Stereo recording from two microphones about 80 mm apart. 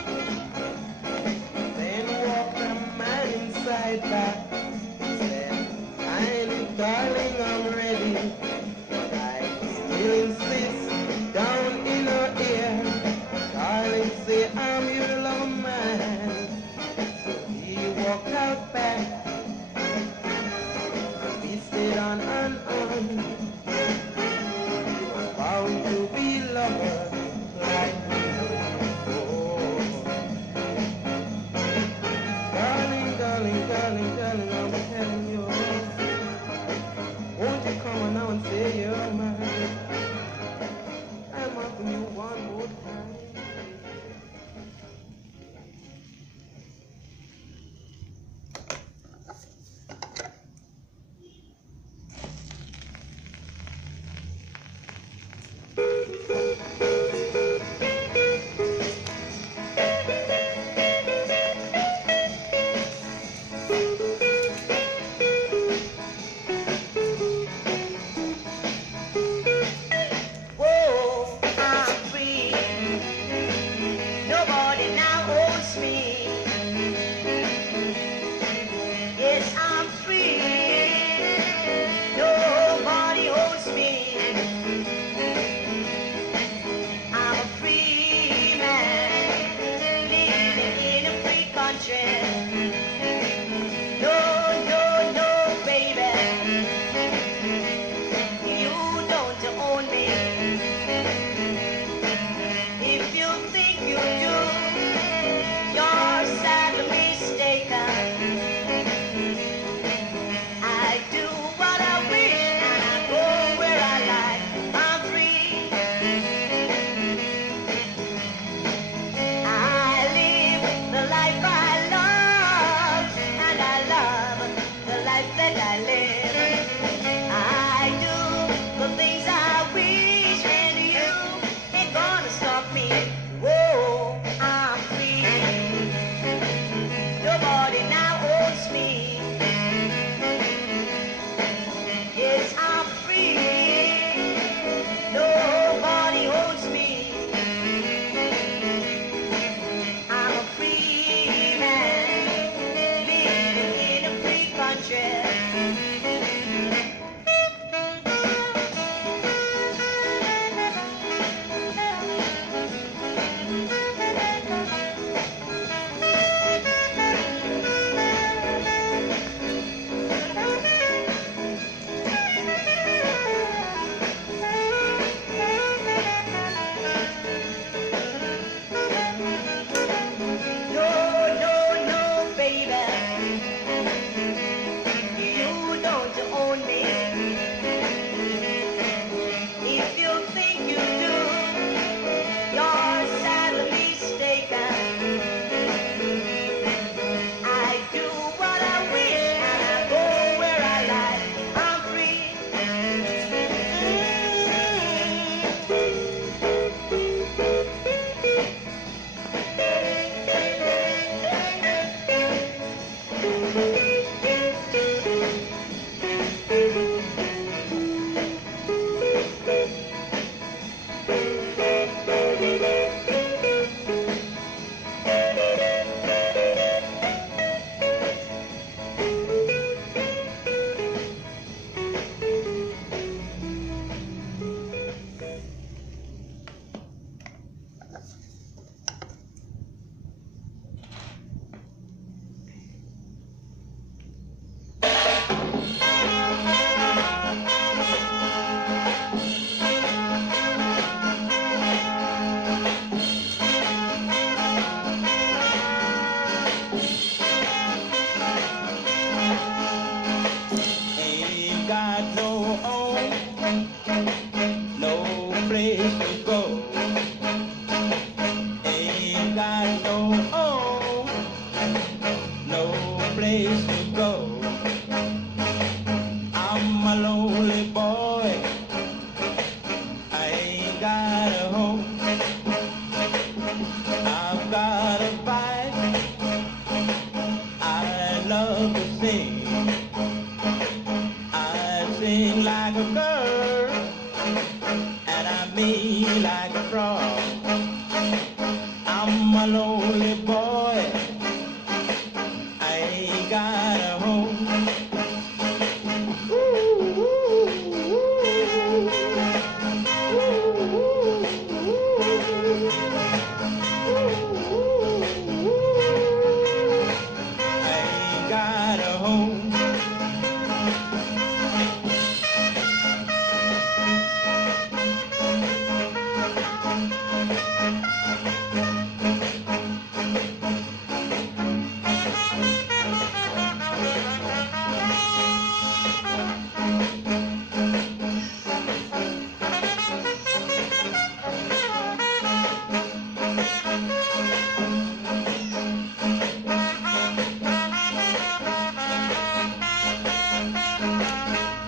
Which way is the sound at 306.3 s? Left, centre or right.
Left.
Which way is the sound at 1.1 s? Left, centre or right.
Left.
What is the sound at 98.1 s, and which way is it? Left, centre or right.
Music, left.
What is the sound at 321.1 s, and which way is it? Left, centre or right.
Music, left.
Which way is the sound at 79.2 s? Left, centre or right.
Left.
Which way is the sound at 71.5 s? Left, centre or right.
Left.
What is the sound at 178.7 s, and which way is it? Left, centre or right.
Music, left.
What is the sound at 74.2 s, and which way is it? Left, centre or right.
Music, left.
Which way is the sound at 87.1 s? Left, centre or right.
Left.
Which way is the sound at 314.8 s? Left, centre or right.
Left.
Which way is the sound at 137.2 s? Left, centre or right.
Left.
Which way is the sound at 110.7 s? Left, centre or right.
Left.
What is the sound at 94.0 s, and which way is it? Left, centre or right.
Music, left.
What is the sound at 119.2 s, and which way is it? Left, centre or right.
Music, left.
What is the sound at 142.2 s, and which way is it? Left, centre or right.
Music, left.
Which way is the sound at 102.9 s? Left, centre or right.
Left.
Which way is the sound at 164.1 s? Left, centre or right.
Left.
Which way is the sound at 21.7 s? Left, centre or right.
Left.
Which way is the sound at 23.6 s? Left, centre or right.
Left.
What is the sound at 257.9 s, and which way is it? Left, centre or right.
Music, left.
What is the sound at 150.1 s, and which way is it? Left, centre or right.
Music, left.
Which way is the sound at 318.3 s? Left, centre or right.
Left.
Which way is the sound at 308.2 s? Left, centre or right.
Left.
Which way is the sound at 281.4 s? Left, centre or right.
Left.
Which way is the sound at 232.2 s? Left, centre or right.
Left.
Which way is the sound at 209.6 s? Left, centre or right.
Left.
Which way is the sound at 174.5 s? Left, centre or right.
Left.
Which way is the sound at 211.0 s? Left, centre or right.
Left.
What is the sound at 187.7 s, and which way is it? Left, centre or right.
Music, left.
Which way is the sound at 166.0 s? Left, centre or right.
Left.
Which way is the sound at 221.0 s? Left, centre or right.
Left.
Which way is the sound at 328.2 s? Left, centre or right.
Left.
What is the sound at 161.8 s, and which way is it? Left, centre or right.
Music, left.